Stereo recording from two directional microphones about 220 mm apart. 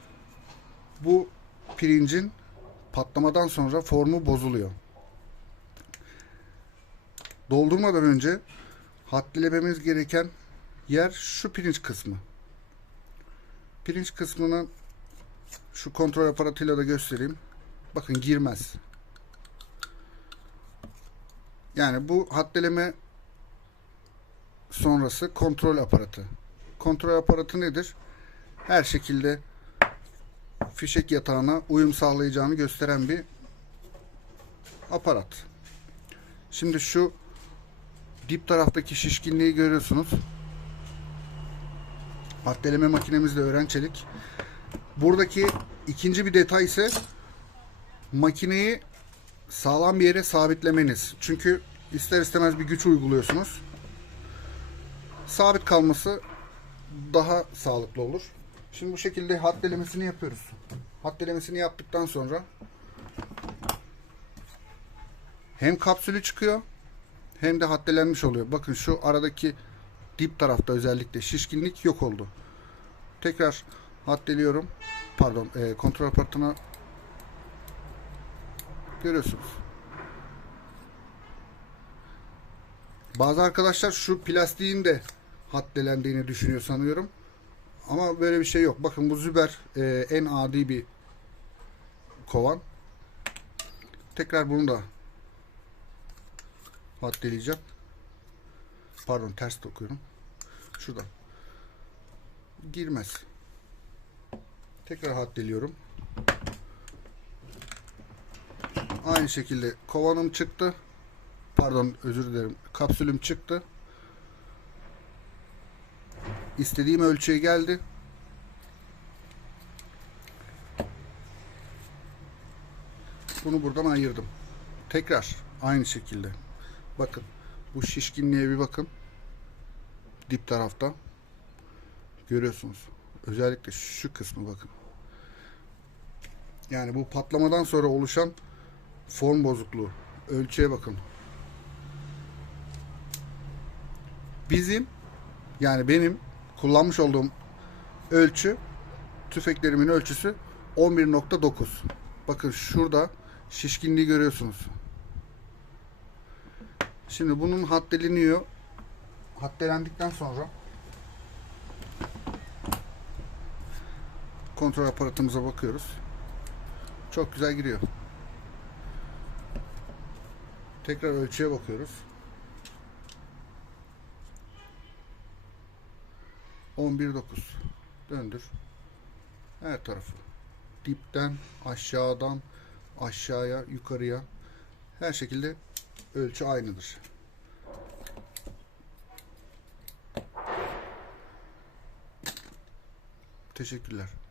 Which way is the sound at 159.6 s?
15° left (ahead or behind).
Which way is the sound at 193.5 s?
50° left (ahead or behind).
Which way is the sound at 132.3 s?
40° left (ahead or behind).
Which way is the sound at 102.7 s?
50° left (ahead or behind).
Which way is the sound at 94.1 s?
55° left (ahead or behind).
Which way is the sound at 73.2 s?
55° left (ahead or behind).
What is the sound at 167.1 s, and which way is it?
Speech, 50° left (ahead or behind).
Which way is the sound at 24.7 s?
50° left (ahead or behind).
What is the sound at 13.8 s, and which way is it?
Speech, 55° left (ahead or behind).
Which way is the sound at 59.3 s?
15° left (ahead or behind).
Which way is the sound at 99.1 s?
55° left (ahead or behind).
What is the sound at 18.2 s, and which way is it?
Speech, 50° left (ahead or behind).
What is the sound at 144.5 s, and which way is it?
Speech, 50° left (ahead or behind).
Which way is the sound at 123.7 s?
55° left (ahead or behind).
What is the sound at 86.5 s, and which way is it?
A man's voice, 50° left (ahead or behind).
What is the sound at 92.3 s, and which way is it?
A man's voice, 50° left (ahead or behind).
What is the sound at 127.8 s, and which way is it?
Speech, 45° left (ahead or behind).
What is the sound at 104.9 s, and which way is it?
A man's voice, 45° left (ahead or behind).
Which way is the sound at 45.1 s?
55° left (ahead or behind).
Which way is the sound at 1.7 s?
55° left (ahead or behind).